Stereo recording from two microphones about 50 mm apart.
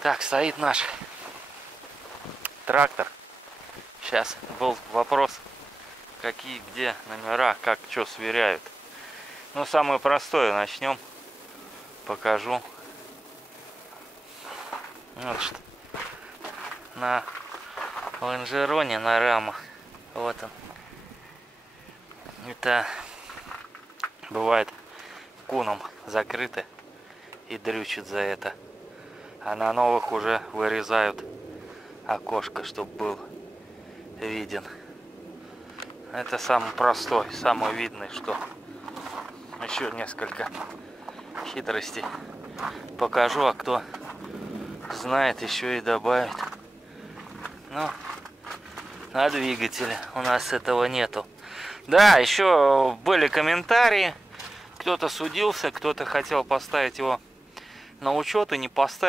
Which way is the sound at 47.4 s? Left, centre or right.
Centre.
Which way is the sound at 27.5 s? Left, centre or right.
Centre.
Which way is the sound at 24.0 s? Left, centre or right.
Centre.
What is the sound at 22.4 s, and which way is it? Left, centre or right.
Speech, centre.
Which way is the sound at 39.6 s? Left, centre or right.
Centre.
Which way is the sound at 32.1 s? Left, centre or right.
Centre.